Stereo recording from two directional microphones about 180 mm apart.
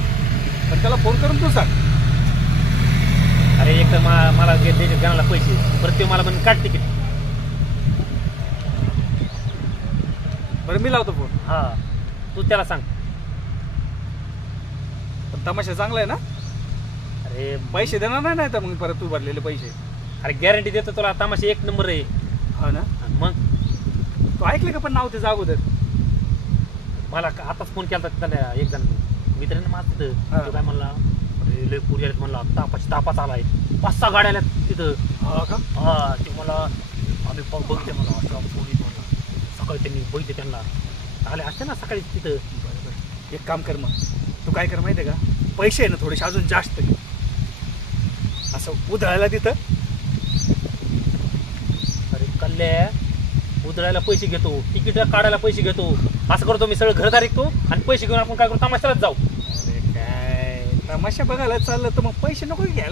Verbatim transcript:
पण त्याला फोन करून तू सांग. अरे एक तर मला द्यायचे गाण्याला पैसे, परत ते मला पण काढ तिकीट. बरं मी लावतो फोन. हा तू त्याला सांग. पण तमाशा चांगला आहे ना? अरे पैसे देणार नाही नाही तर मग परत तू भरलेले पैसे. अरे गॅरंटी देतो तुला, तमाशा एक नंबर आहे. हा ना? मग तू ऐकलं का पण नाव त्याचं अगोदर? मला आताच फोन केला त्याला एक जण मित्र ना माझं तिथं. तो काय म्हणला, अरे लय पुरी आलेत म्हणला, तापाची तापाच आलाय, पाच सहा गाड्या आल्यात तिथं. हा का? हा ते मला आम्ही बघितले मला पोलीस म्हणला. सकाळी त्यांनी बघितले, त्यांना आले असते ना सकाळी तिथं. बरोबर. एक काम कर मग, तू काय कर माहिती आहे का, पैसे आहे ना थोडेसे अजून जास्त असं उधळायला तिथं. अरे कल्ल्या, उधळायला पैसे घेतो, तिकीट काढायला पैसे घेतो, असं करतो मी सगळं घरदार ऐकतो आणि पैसे घेऊन आपण काय करू, तमाशालाच जाऊ. अरे काय तमाशा बघायला चाललं तर मग पैसे नको घ्यायला.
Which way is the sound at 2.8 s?
75° right (ahead or behind).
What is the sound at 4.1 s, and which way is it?
Speech, 5° left (ahead or behind).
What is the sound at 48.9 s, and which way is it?
Speech, centre (ahead or behind).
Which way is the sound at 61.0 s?
5° left (ahead or behind).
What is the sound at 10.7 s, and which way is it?
Speech, centre (ahead or behind).